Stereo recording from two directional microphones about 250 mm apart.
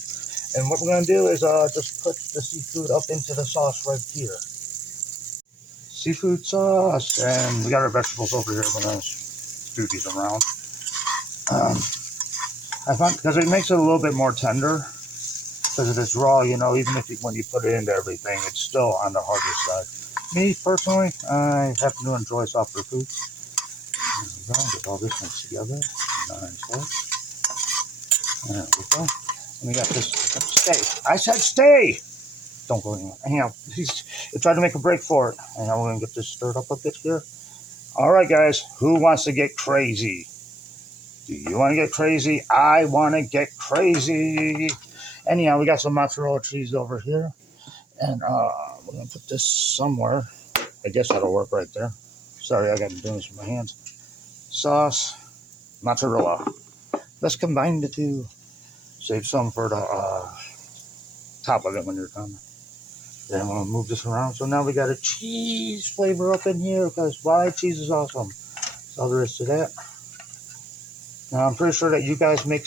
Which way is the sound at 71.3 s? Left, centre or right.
Centre.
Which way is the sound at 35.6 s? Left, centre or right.
Centre.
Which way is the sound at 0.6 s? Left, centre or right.
Centre.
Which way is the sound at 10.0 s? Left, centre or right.
Centre.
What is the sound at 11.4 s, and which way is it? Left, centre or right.
Speech, centre.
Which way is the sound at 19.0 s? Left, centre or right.
Centre.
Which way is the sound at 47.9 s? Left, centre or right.
Right.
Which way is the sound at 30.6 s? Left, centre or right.
Centre.